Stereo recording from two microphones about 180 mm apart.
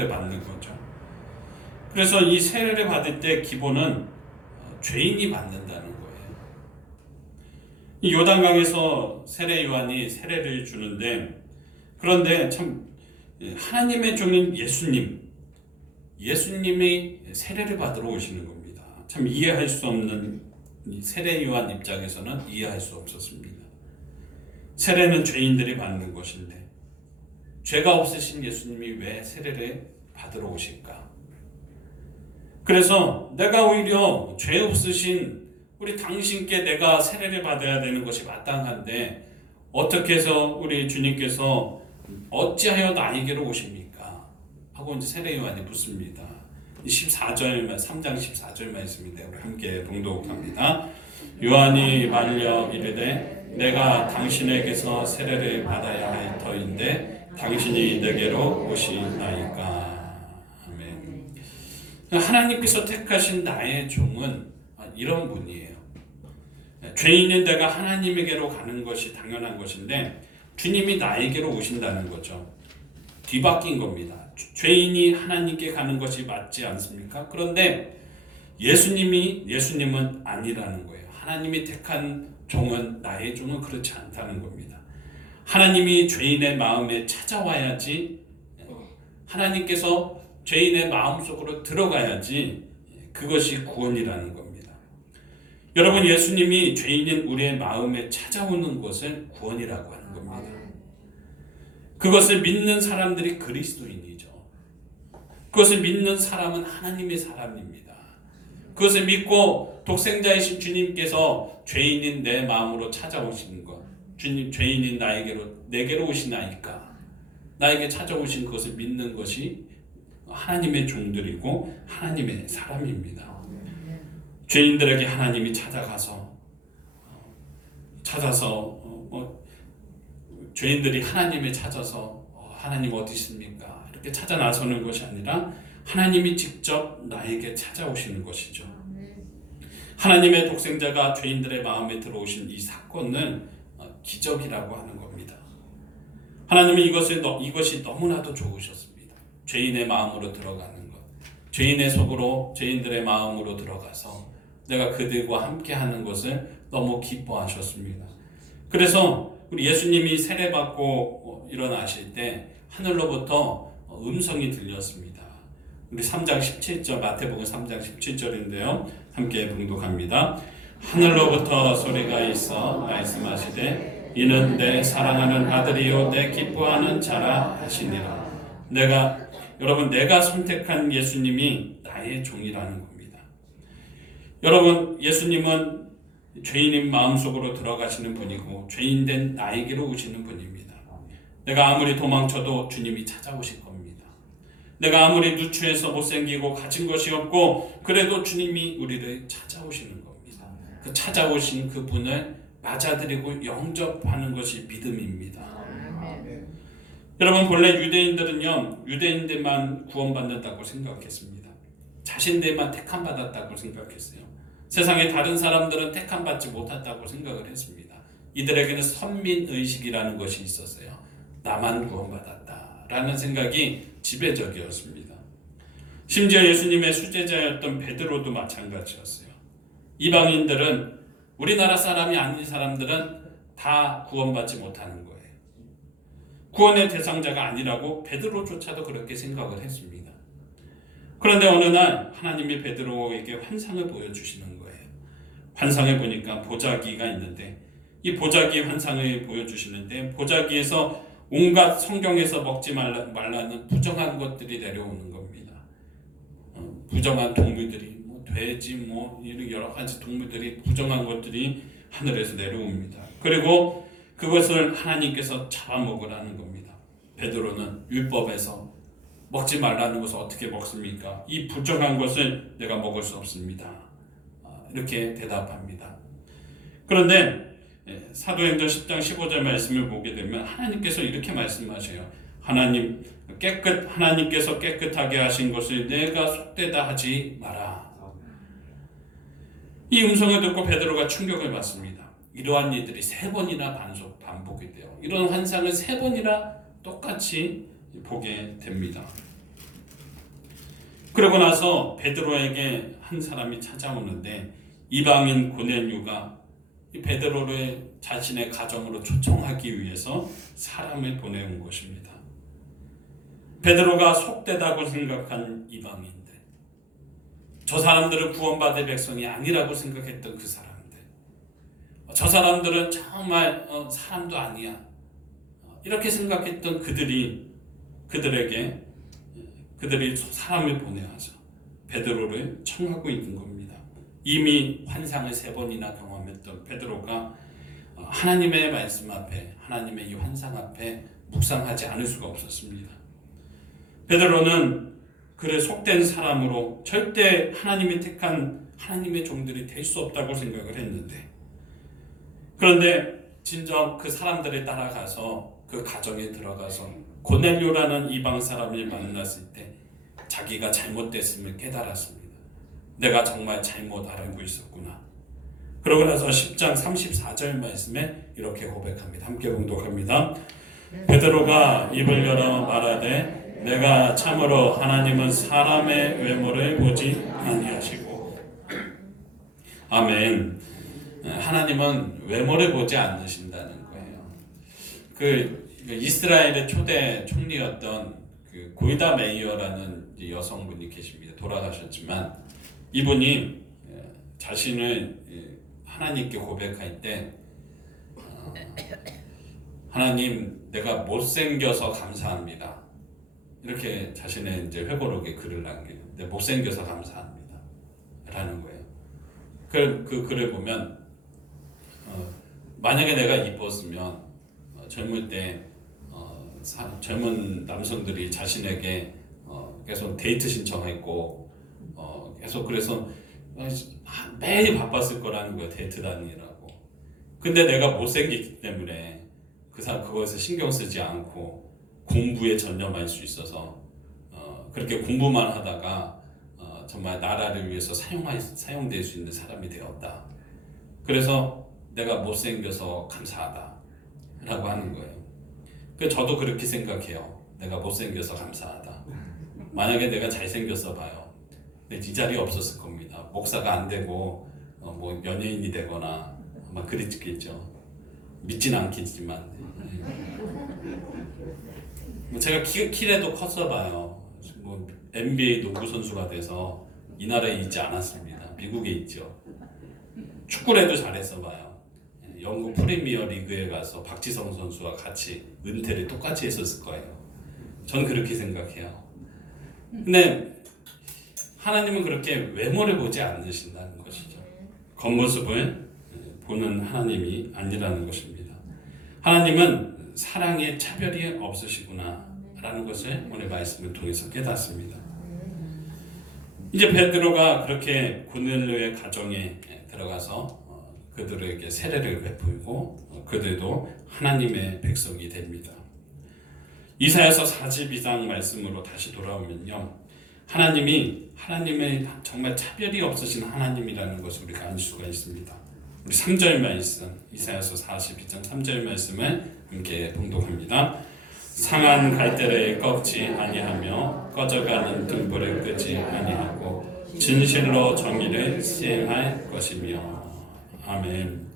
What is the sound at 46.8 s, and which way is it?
Speech, 50° right (ahead or behind).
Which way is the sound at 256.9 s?
50° right (ahead or behind).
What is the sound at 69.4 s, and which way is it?
Speech, 50° right (ahead or behind).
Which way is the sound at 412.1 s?
50° right (ahead or behind).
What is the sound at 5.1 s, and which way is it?
A man's voice, 50° right (ahead or behind).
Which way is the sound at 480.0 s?
50° right (ahead or behind).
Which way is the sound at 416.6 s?
50° right (ahead or behind).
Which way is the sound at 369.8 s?
50° right (ahead or behind).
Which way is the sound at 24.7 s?
50° right (ahead or behind).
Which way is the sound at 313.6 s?
50° right (ahead or behind).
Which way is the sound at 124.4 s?
50° right (ahead or behind).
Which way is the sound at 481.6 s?
50° right (ahead or behind).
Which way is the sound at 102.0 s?
50° right (ahead or behind).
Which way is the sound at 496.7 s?
50° right (ahead or behind).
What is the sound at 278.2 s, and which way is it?
A man's voice, 50° right (ahead or behind).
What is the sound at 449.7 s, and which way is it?
Speech, 50° right (ahead or behind).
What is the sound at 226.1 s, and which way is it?
A man's voice, 50° right (ahead or behind).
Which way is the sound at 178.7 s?
50° right (ahead or behind).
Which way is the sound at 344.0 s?
50° right (ahead or behind).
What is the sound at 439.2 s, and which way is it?
A man's voice, 50° right (ahead or behind).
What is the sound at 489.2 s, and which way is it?
A man's voice, 50° right (ahead or behind).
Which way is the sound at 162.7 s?
50° right (ahead or behind).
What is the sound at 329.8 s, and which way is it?
A man's voice, 50° right (ahead or behind).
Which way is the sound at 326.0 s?
50° right (ahead or behind).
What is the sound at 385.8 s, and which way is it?
A man's voice, 50° right (ahead or behind).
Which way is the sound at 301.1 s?
50° right (ahead or behind).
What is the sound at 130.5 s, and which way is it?
A man's voice, 50° right (ahead or behind).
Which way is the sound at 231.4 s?
50° right (ahead or behind).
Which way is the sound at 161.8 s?
50° right (ahead or behind).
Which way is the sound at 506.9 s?
50° right (ahead or behind).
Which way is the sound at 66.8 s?
50° right (ahead or behind).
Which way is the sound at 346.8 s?
50° right (ahead or behind).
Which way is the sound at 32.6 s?
50° right (ahead or behind).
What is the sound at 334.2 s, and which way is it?
A man's voice, 50° right (ahead or behind).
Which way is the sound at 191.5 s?
50° right (ahead or behind).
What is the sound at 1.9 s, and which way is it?
A man's voice, 50° right (ahead or behind).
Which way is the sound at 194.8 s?
50° right (ahead or behind).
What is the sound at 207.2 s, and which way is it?
A man's voice, 50° right (ahead or behind).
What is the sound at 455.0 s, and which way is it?
Speech, 50° right (ahead or behind).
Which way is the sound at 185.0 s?
50° right (ahead or behind).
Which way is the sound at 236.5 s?
50° right (ahead or behind).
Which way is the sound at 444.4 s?
50° right (ahead or behind).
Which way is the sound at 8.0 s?
50° right (ahead or behind).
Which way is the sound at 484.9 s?
50° right (ahead or behind).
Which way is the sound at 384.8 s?
50° right (ahead or behind).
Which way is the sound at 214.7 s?
50° right (ahead or behind).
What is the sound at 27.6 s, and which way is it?
A man's voice, 50° right (ahead or behind).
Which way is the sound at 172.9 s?
50° right (ahead or behind).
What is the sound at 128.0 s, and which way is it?
A man's voice, 45° right (ahead or behind).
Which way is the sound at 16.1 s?
50° right (ahead or behind).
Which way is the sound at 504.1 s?
50° right (ahead or behind).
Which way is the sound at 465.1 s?
50° right (ahead or behind).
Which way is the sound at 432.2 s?
50° right (ahead or behind).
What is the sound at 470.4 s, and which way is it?
Speech, 50° right (ahead or behind).